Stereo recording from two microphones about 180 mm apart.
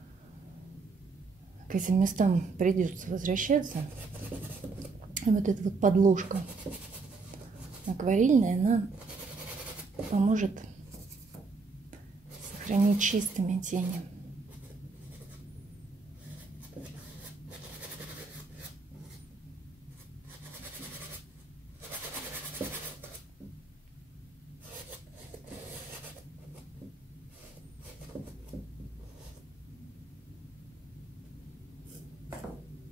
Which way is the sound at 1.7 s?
45° right (ahead or behind).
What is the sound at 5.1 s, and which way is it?
Speech, 45° right (ahead or behind).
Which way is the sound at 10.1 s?
40° right (ahead or behind).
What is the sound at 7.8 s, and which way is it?
Speech, 45° right (ahead or behind).